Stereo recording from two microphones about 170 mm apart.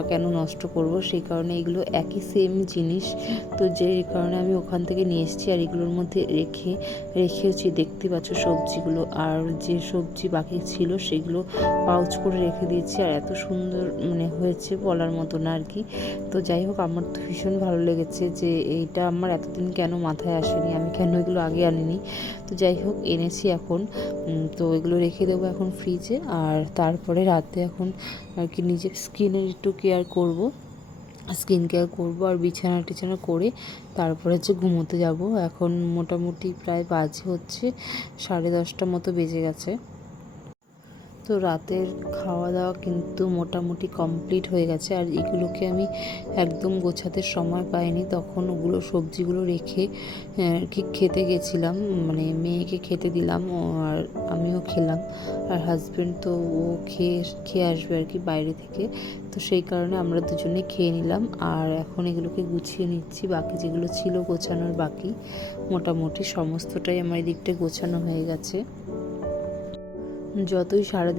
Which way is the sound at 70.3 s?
15° left (ahead or behind).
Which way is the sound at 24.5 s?
25° left (ahead or behind).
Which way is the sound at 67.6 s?
20° left (ahead or behind).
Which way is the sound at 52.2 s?
25° left (ahead or behind).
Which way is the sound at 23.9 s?
15° left (ahead or behind).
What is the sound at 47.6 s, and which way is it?
Speech, 25° left (ahead or behind).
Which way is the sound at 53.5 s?
5° left (ahead or behind).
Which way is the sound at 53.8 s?
20° left (ahead or behind).